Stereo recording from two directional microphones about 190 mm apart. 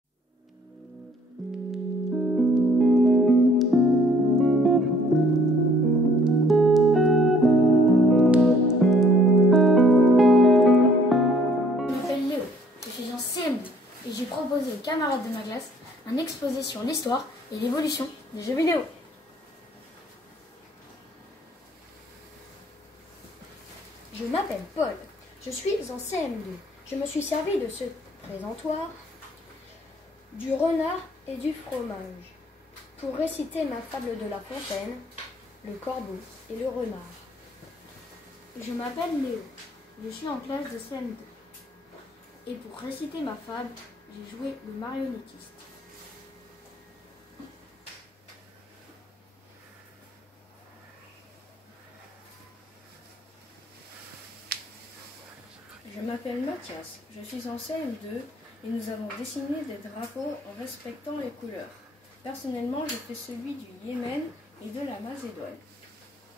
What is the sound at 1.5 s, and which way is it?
Music, centre (ahead or behind).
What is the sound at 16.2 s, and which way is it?
Speech, 20° left (ahead or behind).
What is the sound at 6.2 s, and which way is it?
Music, centre (ahead or behind).